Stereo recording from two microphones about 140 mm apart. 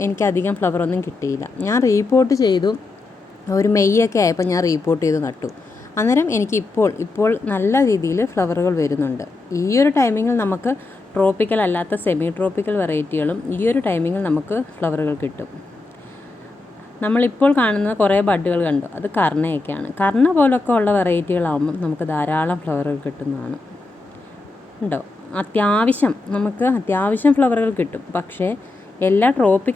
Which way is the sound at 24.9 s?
10° left (ahead or behind).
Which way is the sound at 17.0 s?
10° left (ahead or behind).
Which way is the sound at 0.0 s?
20° left (ahead or behind).